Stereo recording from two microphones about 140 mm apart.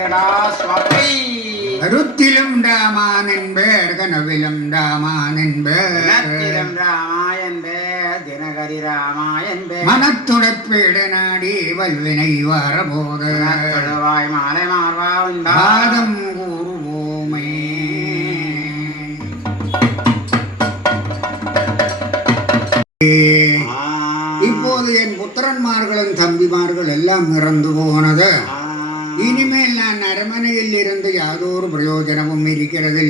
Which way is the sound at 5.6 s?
30° left (ahead or behind).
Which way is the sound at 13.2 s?
30° left (ahead or behind).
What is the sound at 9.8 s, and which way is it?
A man's voice, 30° left (ahead or behind).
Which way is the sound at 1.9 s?
30° left (ahead or behind).